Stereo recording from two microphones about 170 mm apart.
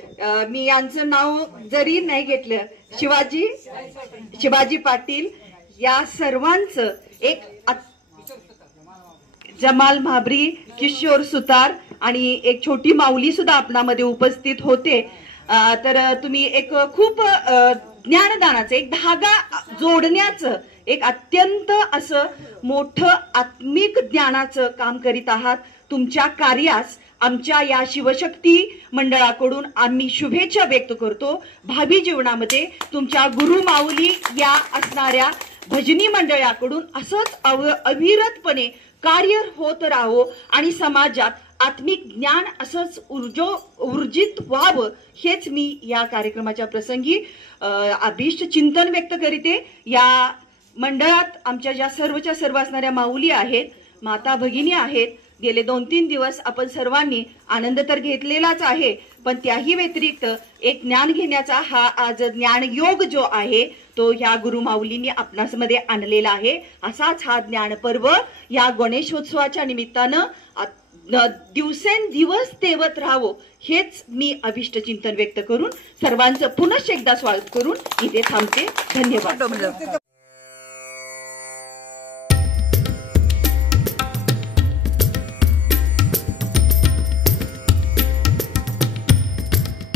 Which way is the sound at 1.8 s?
65° left (ahead or behind).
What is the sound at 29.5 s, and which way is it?
Speech, 30° left (ahead or behind).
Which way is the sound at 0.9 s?
30° left (ahead or behind).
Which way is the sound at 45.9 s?
25° left (ahead or behind).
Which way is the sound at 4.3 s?
30° left (ahead or behind).